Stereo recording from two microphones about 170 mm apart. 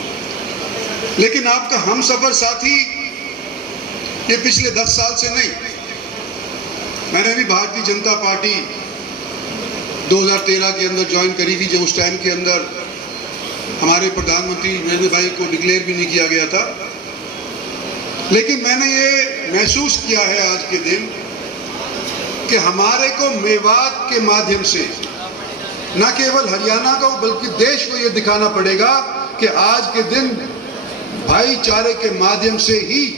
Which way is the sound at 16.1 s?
80° left.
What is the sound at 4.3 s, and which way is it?
A man's voice, 70° left (ahead or behind).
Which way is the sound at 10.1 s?
75° left (ahead or behind).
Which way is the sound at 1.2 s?
70° left (ahead or behind).